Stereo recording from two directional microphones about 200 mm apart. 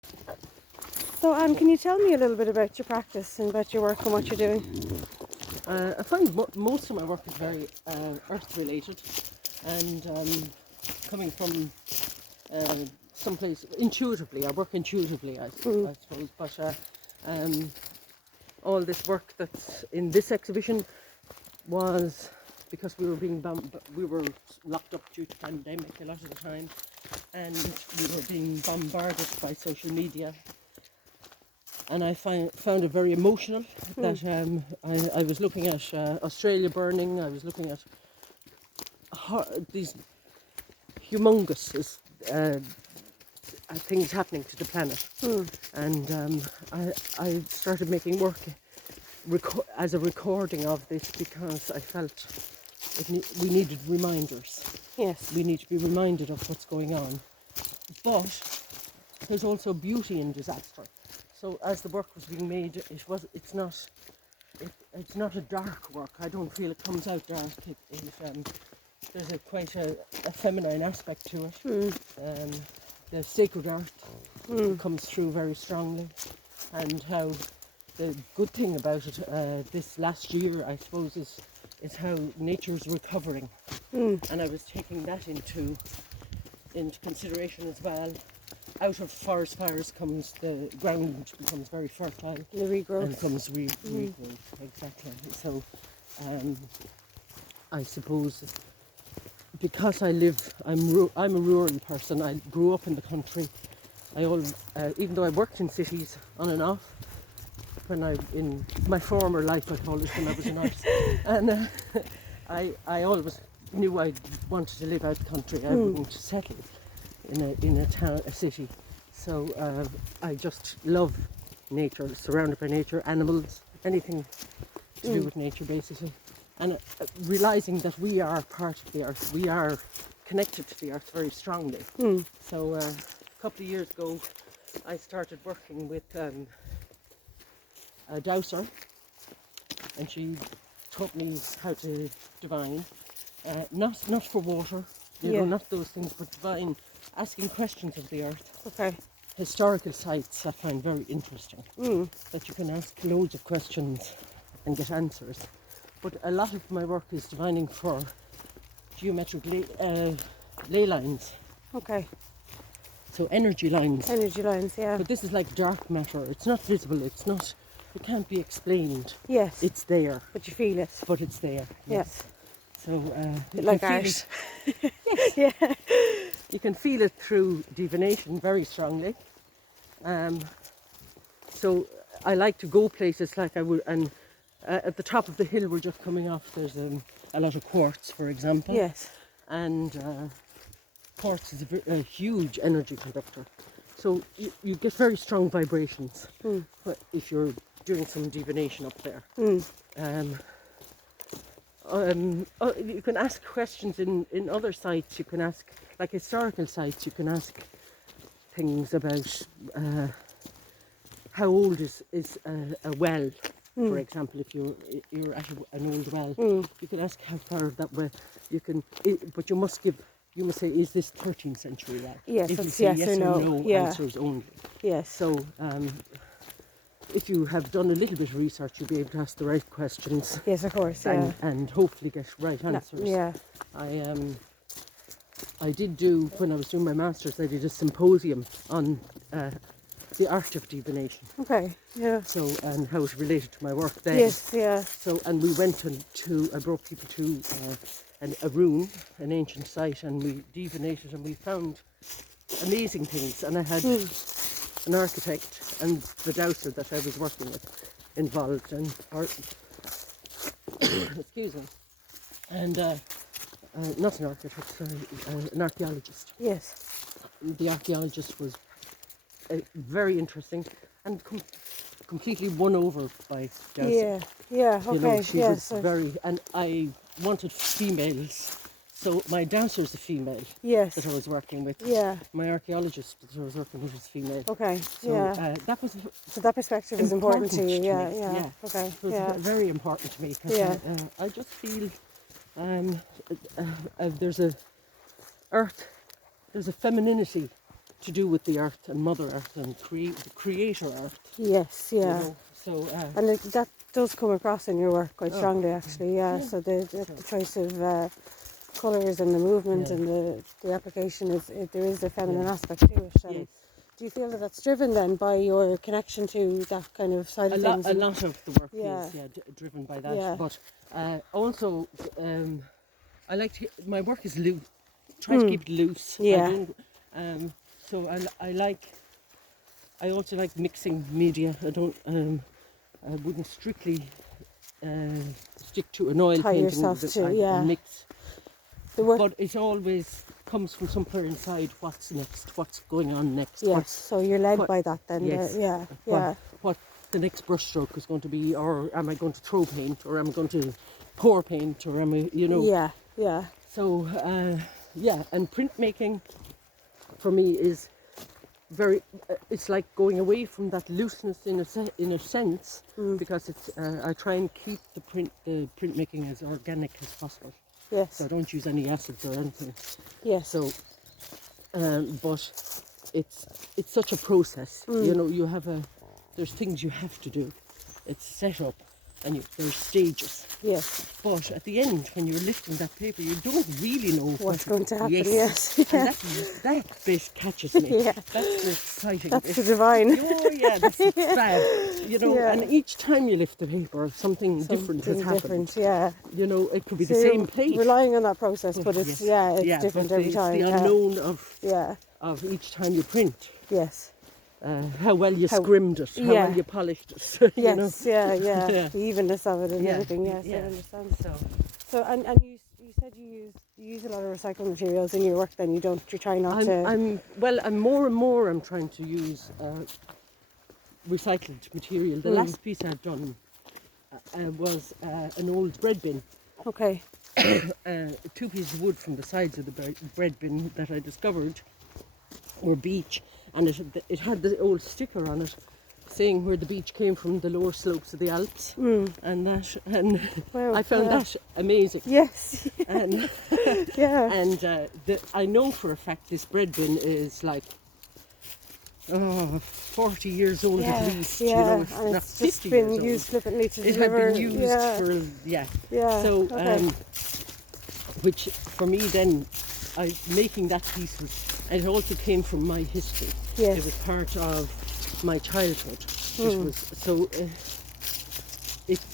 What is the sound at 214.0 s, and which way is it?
Speech, 10° right (ahead or behind).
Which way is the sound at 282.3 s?
40° right (ahead or behind).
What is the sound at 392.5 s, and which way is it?
Speech, 35° right (ahead or behind).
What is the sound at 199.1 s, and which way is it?
Speech, centre (ahead or behind).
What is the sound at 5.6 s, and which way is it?
Speech, 15° right (ahead or behind).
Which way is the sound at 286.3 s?
10° left (ahead or behind).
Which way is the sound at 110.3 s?
5° right (ahead or behind).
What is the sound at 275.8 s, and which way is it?
Speech, 20° right (ahead or behind).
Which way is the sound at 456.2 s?
35° right (ahead or behind).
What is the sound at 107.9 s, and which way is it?
Speech, 20° right (ahead or behind).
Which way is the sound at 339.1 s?
30° right (ahead or behind).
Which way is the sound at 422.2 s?
25° right (ahead or behind).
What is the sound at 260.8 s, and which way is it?
Speech, 15° right (ahead or behind).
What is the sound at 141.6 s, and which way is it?
Speech, 20° right (ahead or behind).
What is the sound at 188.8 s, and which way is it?
Speech, 5° left (ahead or behind).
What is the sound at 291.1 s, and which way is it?
Speech, 30° right (ahead or behind).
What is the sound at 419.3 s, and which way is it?
Speech, 25° right (ahead or behind).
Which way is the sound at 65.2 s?
15° right (ahead or behind).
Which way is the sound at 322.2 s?
35° right (ahead or behind).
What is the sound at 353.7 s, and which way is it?
Speech, 25° right (ahead or behind).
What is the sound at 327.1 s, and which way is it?
Speech, 35° right (ahead or behind).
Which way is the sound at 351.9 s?
35° right (ahead or behind).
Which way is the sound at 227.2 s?
25° right (ahead or behind).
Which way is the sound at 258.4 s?
15° right (ahead or behind).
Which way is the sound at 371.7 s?
20° right (ahead or behind).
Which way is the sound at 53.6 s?
30° right (ahead or behind).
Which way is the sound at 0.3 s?
5° left (ahead or behind).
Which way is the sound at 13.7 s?
20° right (ahead or behind).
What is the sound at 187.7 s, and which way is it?
Speech, 50° right (ahead or behind).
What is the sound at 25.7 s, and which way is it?
Speech, 40° right (ahead or behind).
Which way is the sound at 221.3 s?
40° right (ahead or behind).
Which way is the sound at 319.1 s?
35° right (ahead or behind).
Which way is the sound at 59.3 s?
35° right (ahead or behind).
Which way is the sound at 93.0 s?
45° right (ahead or behind).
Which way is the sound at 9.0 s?
35° left (ahead or behind).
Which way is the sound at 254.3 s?
10° left (ahead or behind).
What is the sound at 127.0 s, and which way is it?
Speech, 20° right (ahead or behind).